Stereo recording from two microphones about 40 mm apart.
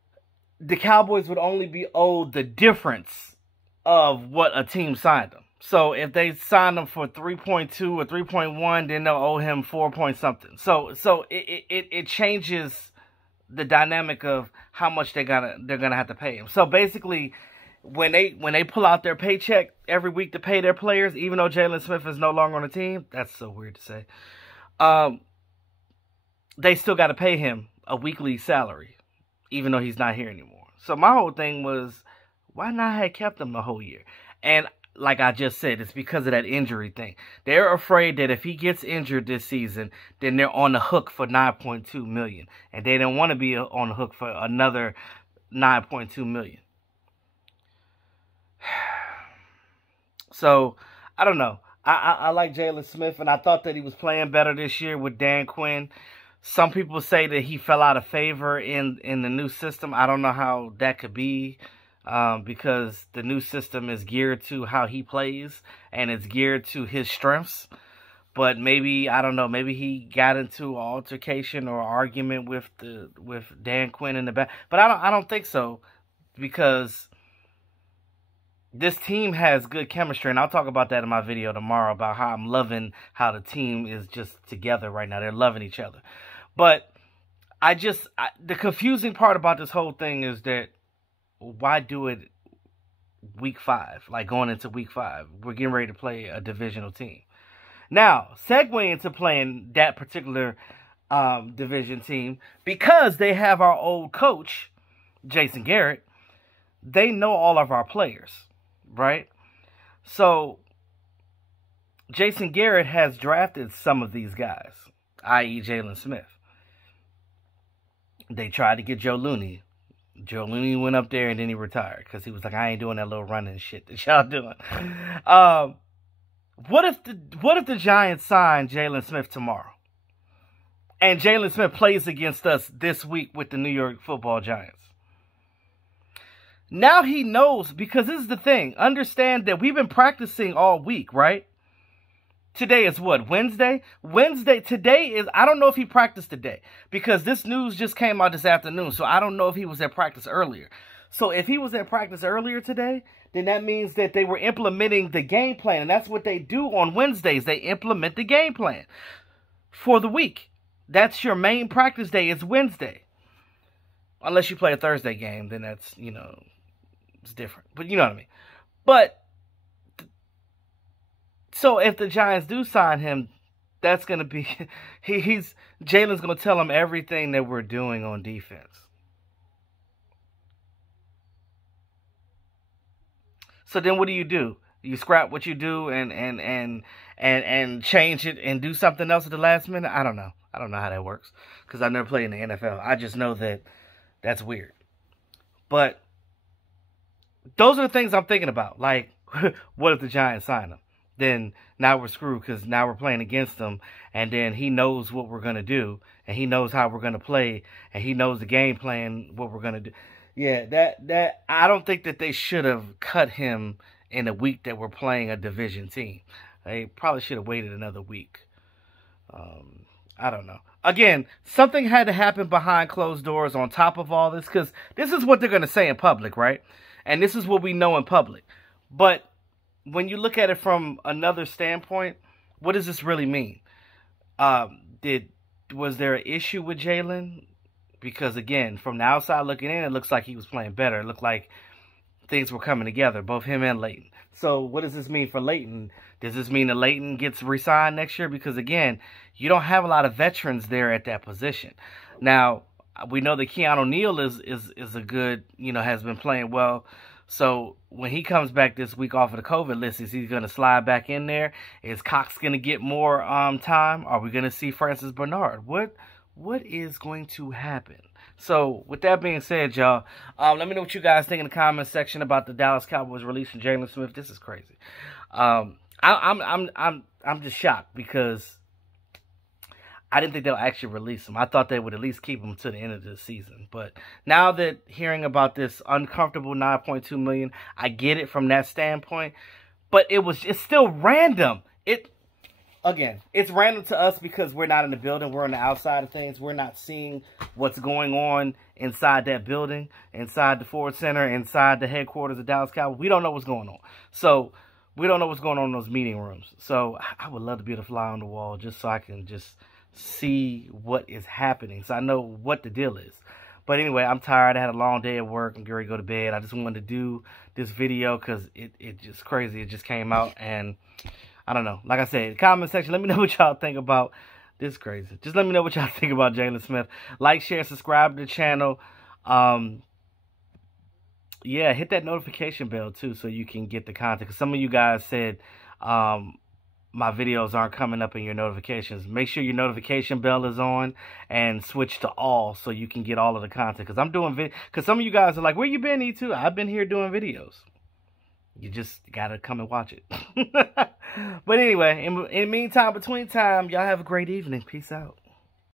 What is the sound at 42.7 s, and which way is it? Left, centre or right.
A man's voice, left.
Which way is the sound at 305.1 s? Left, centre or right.
Left.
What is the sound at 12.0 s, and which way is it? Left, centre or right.
A man's voice, left.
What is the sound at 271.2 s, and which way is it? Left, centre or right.
Speech, left.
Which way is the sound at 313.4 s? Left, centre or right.
Left.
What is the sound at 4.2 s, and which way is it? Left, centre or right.
Speech, centre.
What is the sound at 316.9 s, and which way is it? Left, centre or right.
Speech, left.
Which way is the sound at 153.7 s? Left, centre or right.
Left.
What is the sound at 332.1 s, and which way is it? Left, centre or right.
Speech, left.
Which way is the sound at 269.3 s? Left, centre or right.
Centre.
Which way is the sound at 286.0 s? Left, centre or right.
Left.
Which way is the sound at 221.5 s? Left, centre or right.
Centre.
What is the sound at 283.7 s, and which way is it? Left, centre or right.
Speech, centre.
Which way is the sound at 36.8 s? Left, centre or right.
Left.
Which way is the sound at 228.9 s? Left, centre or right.
Left.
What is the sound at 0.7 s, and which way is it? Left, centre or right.
Speech, left.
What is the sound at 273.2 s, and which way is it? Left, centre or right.
Speech, left.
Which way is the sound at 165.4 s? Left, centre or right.
Left.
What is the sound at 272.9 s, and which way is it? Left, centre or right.
Speech, left.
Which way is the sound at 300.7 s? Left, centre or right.
Left.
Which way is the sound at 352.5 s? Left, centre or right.
Left.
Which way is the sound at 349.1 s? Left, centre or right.
Left.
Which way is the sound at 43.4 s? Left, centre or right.
Left.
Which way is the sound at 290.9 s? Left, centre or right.
Left.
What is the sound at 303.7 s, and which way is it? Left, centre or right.
Speech, centre.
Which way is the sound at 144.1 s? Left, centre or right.
Left.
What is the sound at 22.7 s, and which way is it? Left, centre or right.
Speech, centre.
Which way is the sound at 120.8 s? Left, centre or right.
Centre.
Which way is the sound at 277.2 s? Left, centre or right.
Left.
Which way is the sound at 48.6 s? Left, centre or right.
Centre.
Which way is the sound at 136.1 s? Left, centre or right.
Left.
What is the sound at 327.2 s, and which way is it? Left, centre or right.
Speech, left.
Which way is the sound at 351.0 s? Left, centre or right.
Left.